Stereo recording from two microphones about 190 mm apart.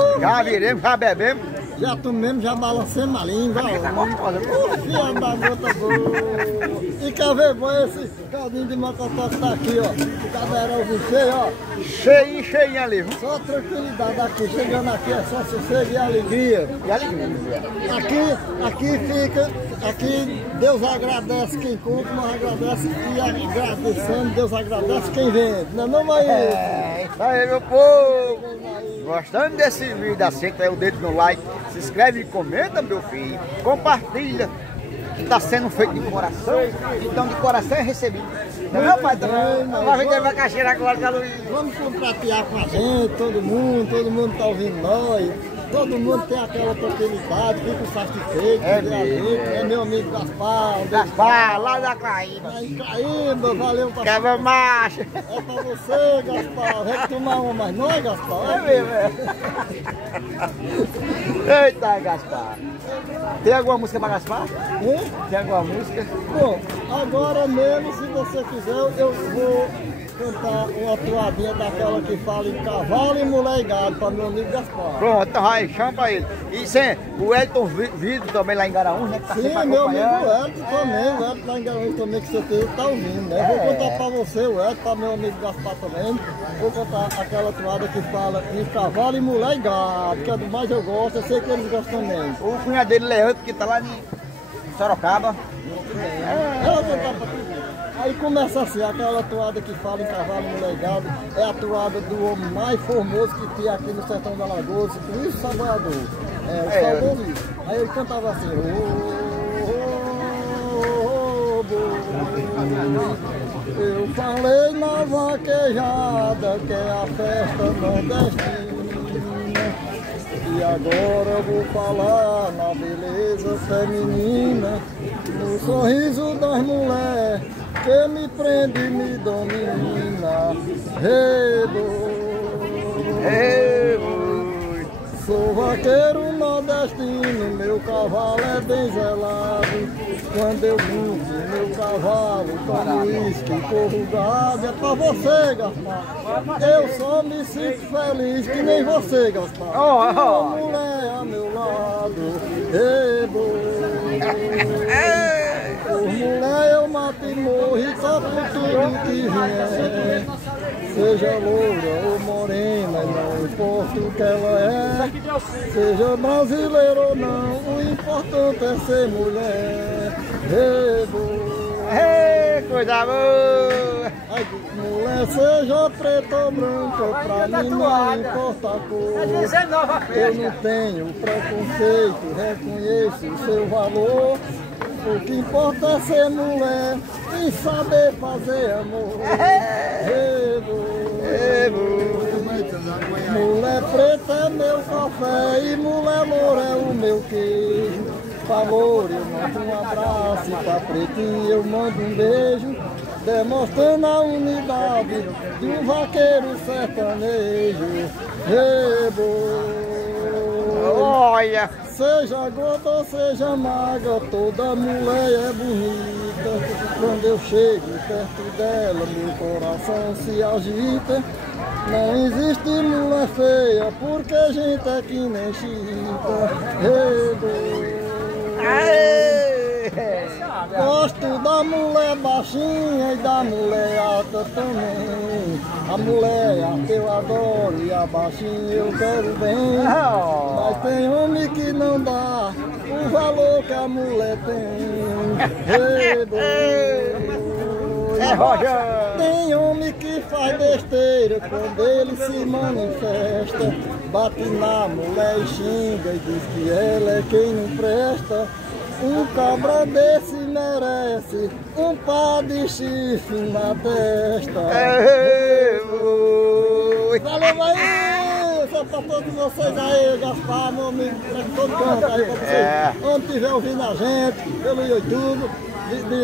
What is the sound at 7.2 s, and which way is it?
Speech, 30° right (ahead or behind).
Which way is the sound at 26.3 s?
15° right (ahead or behind).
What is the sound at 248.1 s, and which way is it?
Speech, 15° right (ahead or behind).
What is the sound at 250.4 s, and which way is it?
Speech, 35° right (ahead or behind).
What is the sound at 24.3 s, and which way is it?
Speech, 35° right (ahead or behind).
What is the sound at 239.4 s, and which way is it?
Speech, 30° right (ahead or behind).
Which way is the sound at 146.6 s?
30° right (ahead or behind).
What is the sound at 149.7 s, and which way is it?
Speech, 10° right (ahead or behind).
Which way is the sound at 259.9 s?
35° right (ahead or behind).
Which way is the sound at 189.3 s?
15° right (ahead or behind).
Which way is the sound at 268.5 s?
35° right (ahead or behind).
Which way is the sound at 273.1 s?
35° right (ahead or behind).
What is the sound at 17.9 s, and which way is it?
Speech, 45° right (ahead or behind).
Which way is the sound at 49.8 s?
30° right (ahead or behind).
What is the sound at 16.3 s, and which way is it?
Speech, 40° right (ahead or behind).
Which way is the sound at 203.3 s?
30° right (ahead or behind).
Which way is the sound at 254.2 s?
35° right (ahead or behind).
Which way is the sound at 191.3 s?
15° right (ahead or behind).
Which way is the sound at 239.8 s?
10° right (ahead or behind).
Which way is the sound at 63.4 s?
15° right (ahead or behind).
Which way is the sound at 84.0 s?
35° right (ahead or behind).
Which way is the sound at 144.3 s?
30° right (ahead or behind).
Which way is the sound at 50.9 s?
10° right (ahead or behind).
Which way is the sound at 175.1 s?
35° right (ahead or behind).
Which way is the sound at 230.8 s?
30° right (ahead or behind).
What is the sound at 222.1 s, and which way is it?
Speech, 20° right (ahead or behind).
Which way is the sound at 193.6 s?
30° right (ahead or behind).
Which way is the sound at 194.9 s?
30° right (ahead or behind).